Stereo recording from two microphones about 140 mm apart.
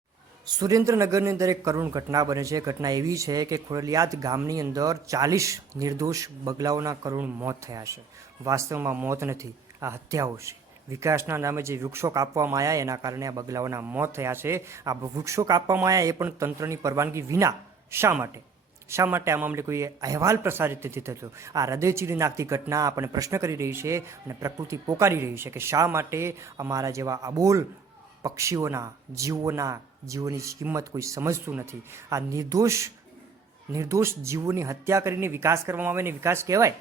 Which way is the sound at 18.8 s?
20° right (ahead or behind).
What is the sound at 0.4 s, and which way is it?
A man's voice, 30° right (ahead or behind).